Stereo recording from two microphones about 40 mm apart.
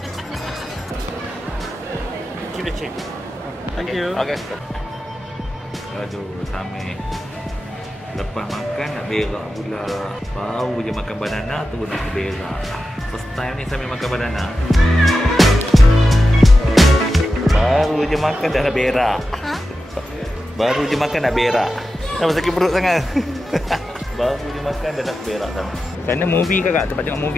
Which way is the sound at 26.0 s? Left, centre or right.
Left.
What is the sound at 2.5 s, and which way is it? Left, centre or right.
Music, centre.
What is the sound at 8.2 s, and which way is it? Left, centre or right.
Speech, centre.